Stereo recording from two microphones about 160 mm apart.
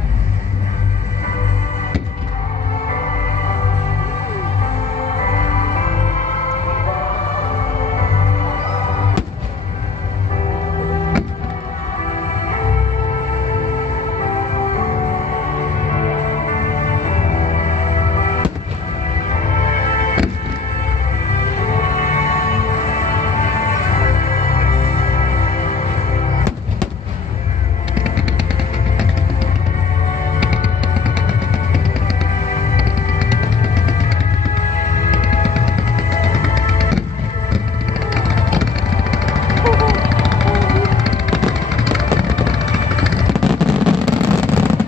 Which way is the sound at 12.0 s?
45° left (ahead or behind).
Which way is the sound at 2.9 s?
45° left (ahead or behind).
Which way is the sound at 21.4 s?
65° left (ahead or behind).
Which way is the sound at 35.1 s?
45° left (ahead or behind).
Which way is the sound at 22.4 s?
65° left (ahead or behind).